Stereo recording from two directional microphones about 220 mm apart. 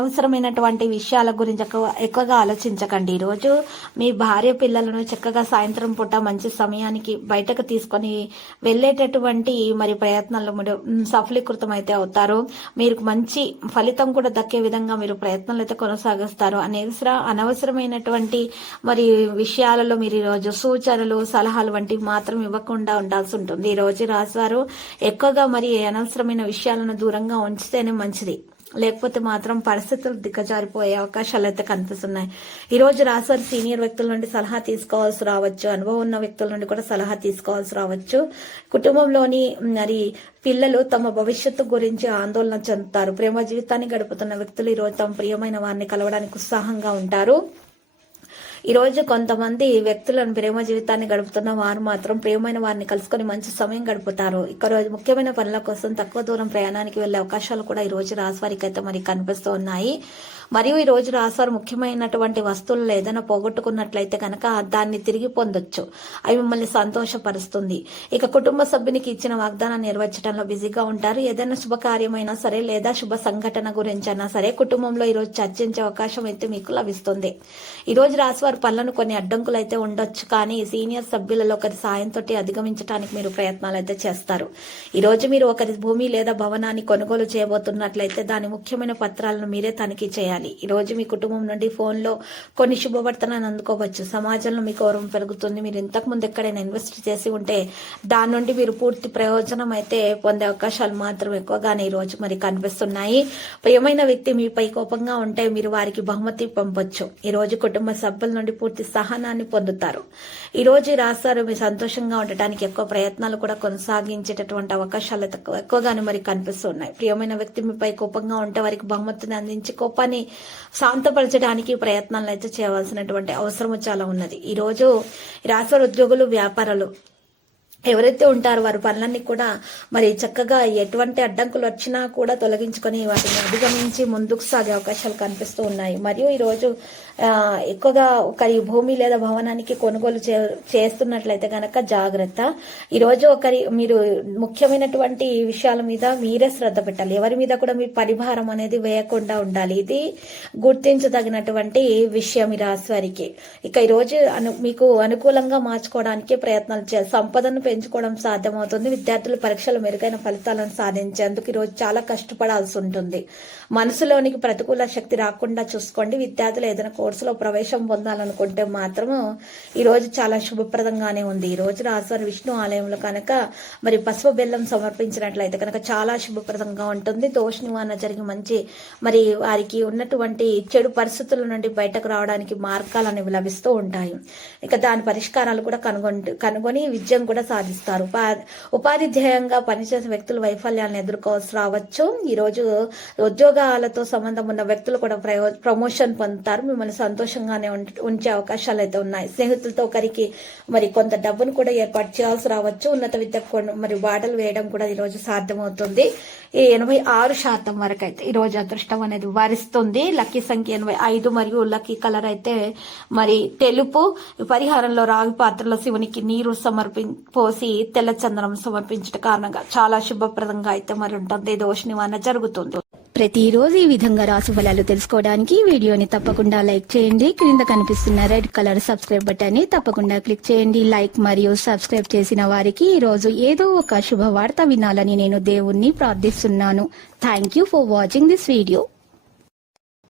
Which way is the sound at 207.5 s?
25° right (ahead or behind).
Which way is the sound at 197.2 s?
30° right (ahead or behind).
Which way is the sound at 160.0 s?
35° right (ahead or behind).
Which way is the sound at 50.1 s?
5° right (ahead or behind).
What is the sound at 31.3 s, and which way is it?
A woman's voice, 10° right (ahead or behind).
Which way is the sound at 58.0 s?
Centre (ahead or behind).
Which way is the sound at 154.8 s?
25° right (ahead or behind).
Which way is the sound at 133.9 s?
Centre (ahead or behind).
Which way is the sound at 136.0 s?
30° right (ahead or behind).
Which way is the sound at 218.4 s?
Centre (ahead or behind).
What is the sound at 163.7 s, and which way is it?
Speech, 15° right (ahead or behind).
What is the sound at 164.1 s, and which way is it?
A woman's voice, 5° right (ahead or behind).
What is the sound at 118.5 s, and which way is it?
A woman's voice, 5° right (ahead or behind).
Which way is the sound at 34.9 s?
35° right (ahead or behind).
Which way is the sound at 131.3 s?
35° right (ahead or behind).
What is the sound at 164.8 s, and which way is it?
A woman's voice, 30° right (ahead or behind).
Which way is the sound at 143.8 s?
30° right (ahead or behind).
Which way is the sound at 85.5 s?
Centre (ahead or behind).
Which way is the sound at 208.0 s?
10° right (ahead or behind).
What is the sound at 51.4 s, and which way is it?
A woman's voice, 30° right (ahead or behind).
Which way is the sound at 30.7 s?
30° right (ahead or behind).